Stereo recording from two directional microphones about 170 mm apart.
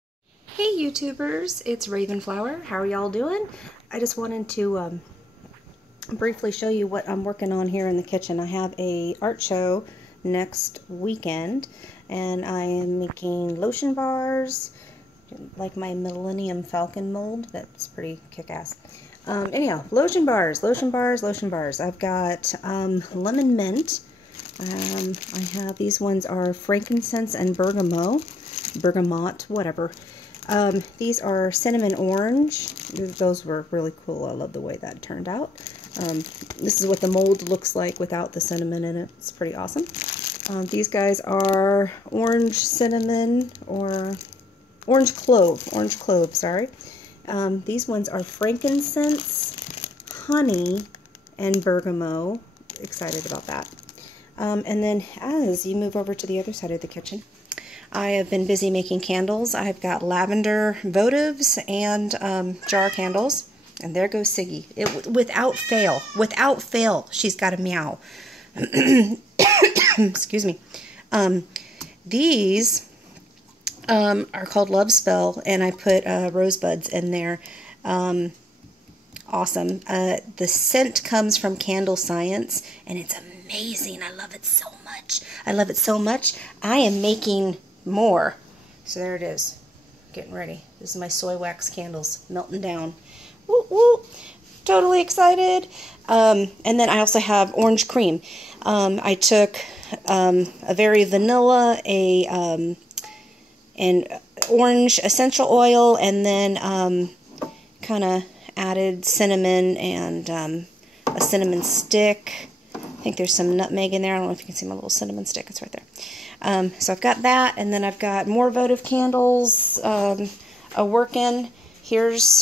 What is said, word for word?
Hey YouTubers, it's Ravenflower. How are y'all doing? I just wanted to um, briefly show you what I'm working on here in the kitchen. I have a art show next weekend and I am making lotion bars, like my Millennium Falcon mold. That's pretty kick-ass. Um, anyhow, lotion bars, lotion bars, lotion bars. I've got um, lemon mint. Um, I have, these ones are frankincense and bergamot, bergamot, whatever. Um, these are cinnamon orange. Those were really cool. I love the way that turned out. Um, this is what the mold looks like without the cinnamon in it. It's pretty awesome. Um, these guys are orange cinnamon or orange clove. Orange clove, sorry. Um, these ones are frankincense, honey, and bergamot. Excited about that. Um, and then as you move over to the other side of the kitchen, I have been busy making candles. I've got lavender votives and um, jar candles. And there goes Siggy. It, without fail, without fail, she's got a meow. Excuse me. Um, these um, are called Love Spell, and I put uh, rosebuds in there. Um, awesome. Uh, the scent comes from Candle Science, and it's amazing. I love it so much. I love it so much. I am making more. So there it is. Getting ready. This is my soy wax candles melting down. Woo woo. Totally excited. Um, and then I also have orange cream. Um, I took um, a very vanilla, a um, an orange essential oil, and then um, kind of added cinnamon and um, a cinnamon stick. I think there's some nutmeg in there. I don't know if you can see my little cinnamon stick. It's right there. Um, so I've got that, and then I've got more votive candles um, a working. Here's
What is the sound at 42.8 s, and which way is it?
Speech, 30° left (ahead or behind).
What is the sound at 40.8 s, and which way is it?
Speech, 10° left (ahead or behind).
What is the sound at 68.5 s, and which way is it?
Speech, 15° right (ahead or behind).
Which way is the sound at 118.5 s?
5° left (ahead or behind).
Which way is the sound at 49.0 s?
30° left (ahead or behind).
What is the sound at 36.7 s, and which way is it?
Speech, 25° left (ahead or behind).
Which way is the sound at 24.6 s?
30° left (ahead or behind).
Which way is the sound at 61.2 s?
Centre (ahead or behind).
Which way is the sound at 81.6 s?
5° right (ahead or behind).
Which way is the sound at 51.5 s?
20° left (ahead or behind).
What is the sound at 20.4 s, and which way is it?
Speech, 15° left (ahead or behind).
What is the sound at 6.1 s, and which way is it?
Speech, 5° left (ahead or behind).